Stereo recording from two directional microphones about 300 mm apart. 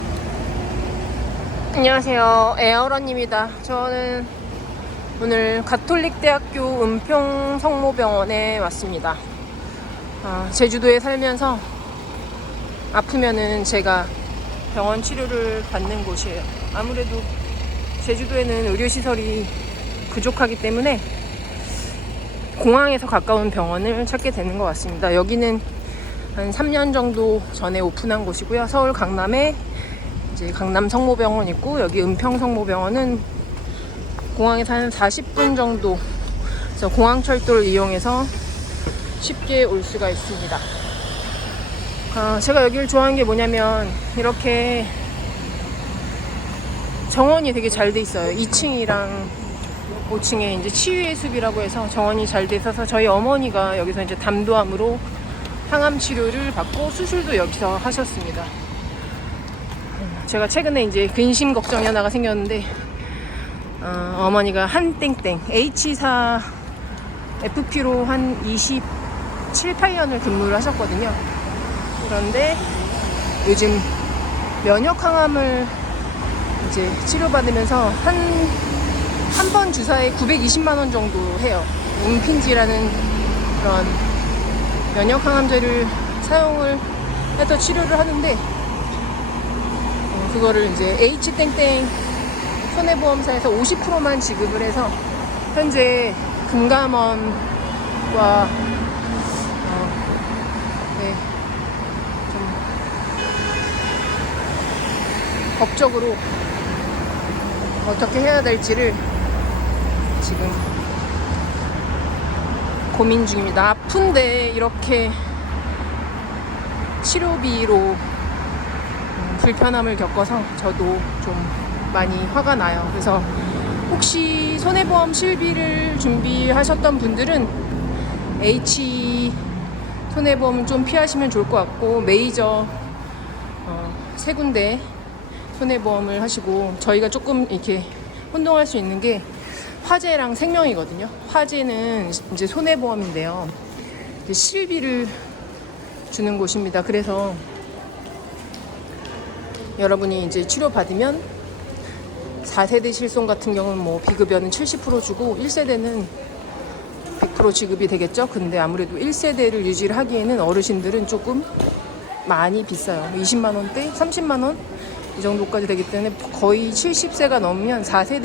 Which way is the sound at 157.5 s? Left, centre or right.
Centre.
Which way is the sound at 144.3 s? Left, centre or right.
Left.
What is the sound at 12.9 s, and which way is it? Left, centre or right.
Speech, centre.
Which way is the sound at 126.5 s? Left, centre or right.
Centre.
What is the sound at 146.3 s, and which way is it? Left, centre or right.
A woman's voice, left.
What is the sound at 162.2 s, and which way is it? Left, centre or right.
Speech, centre.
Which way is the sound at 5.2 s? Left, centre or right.
Centre.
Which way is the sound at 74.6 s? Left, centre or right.
Centre.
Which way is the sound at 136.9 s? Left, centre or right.
Centre.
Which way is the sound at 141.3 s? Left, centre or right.
Centre.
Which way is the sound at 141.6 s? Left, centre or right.
Left.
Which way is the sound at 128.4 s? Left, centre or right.
Centre.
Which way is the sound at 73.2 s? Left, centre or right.
Left.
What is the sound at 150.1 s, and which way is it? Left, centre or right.
Speech, centre.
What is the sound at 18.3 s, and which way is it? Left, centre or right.
Speech, centre.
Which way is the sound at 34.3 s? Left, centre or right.
Centre.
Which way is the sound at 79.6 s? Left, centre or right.
Centre.